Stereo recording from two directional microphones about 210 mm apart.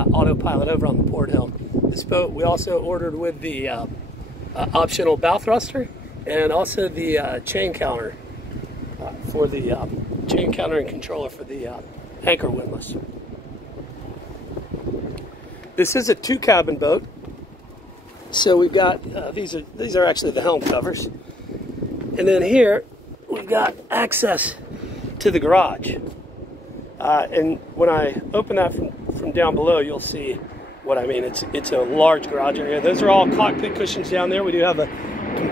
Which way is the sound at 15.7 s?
10° left (ahead or behind).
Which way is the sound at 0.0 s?
10° left (ahead or behind).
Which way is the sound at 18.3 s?
20° left (ahead or behind).